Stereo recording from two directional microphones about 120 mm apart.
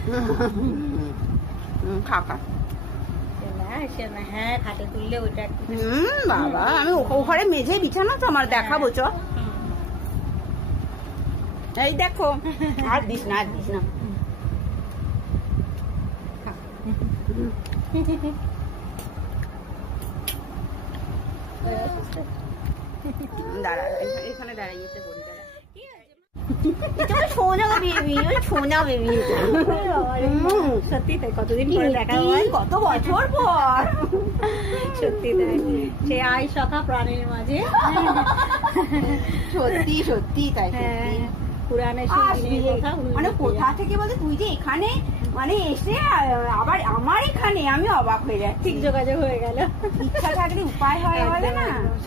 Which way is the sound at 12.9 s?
5° left (ahead or behind).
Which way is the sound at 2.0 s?
10° left (ahead or behind).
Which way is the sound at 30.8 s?
15° left (ahead or behind).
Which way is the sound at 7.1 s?
10° left (ahead or behind).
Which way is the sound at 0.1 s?
10° left (ahead or behind).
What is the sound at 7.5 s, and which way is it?
A woman's voice, 25° left (ahead or behind).